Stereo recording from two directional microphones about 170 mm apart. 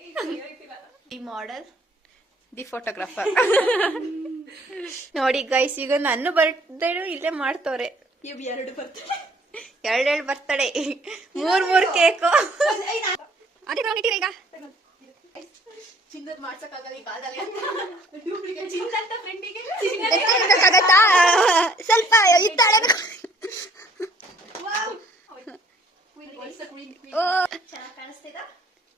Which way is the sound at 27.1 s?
10° left (ahead or behind).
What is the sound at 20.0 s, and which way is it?
Speech, 20° left (ahead or behind).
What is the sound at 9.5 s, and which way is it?
A woman's voice, 5° left (ahead or behind).